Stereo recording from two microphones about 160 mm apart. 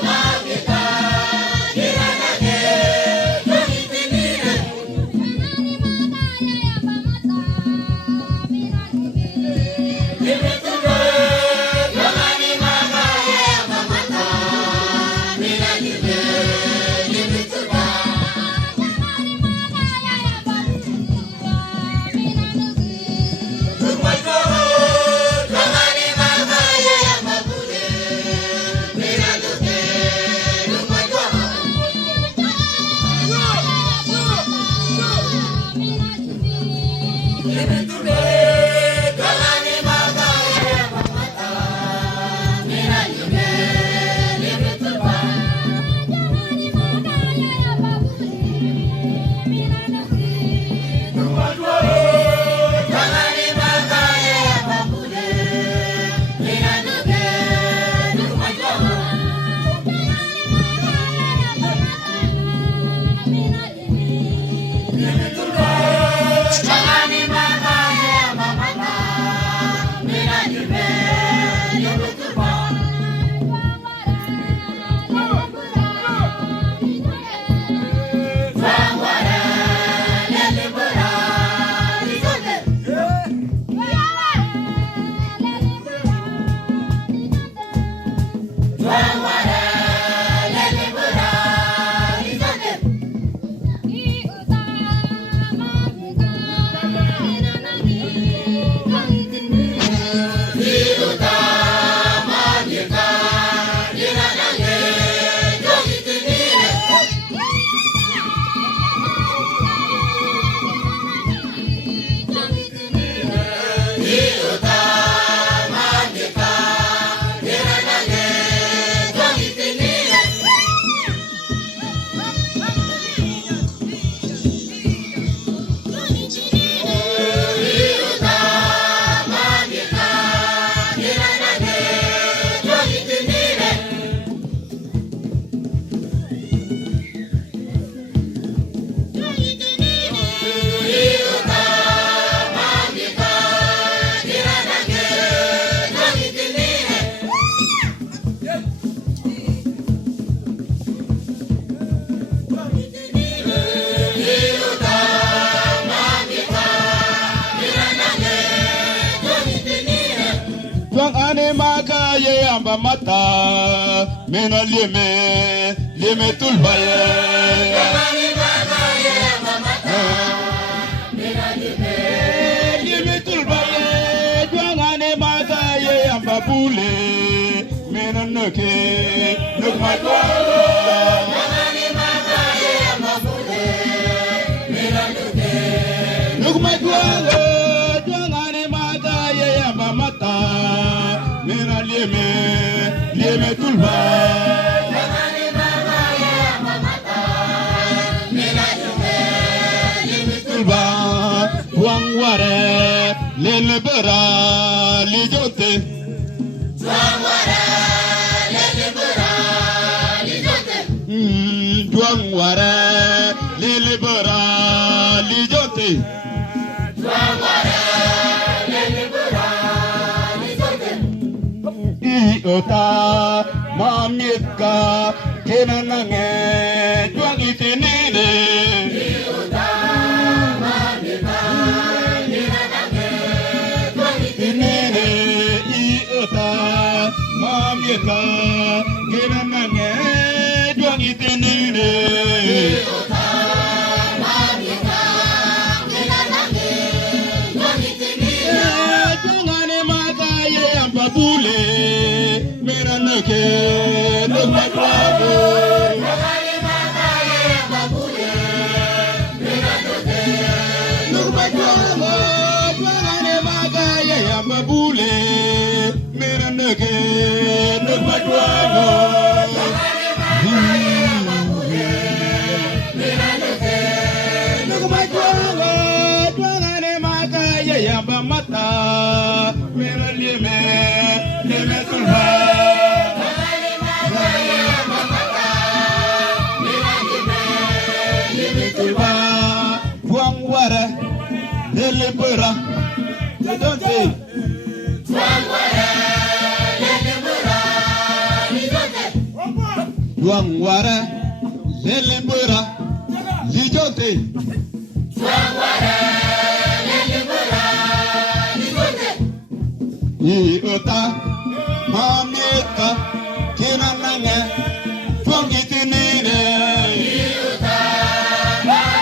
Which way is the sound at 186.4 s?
30° right (ahead or behind).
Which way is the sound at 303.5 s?
25° right (ahead or behind).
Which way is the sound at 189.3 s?
35° right (ahead or behind).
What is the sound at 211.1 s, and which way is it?
Music, 20° right (ahead or behind).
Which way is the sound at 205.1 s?
30° right (ahead or behind).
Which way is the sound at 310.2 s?
25° right (ahead or behind).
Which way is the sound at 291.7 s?
15° right (ahead or behind).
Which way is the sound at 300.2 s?
20° right (ahead or behind).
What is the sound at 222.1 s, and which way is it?
Music, 25° left (ahead or behind).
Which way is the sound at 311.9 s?
25° right (ahead or behind).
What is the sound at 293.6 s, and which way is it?
Music, 20° right (ahead or behind).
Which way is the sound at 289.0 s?
15° right (ahead or behind).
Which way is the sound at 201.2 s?
30° right (ahead or behind).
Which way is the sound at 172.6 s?
35° right (ahead or behind).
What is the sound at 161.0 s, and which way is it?
Music, 25° right (ahead or behind).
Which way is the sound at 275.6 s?
10° right (ahead or behind).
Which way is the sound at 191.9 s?
35° right (ahead or behind).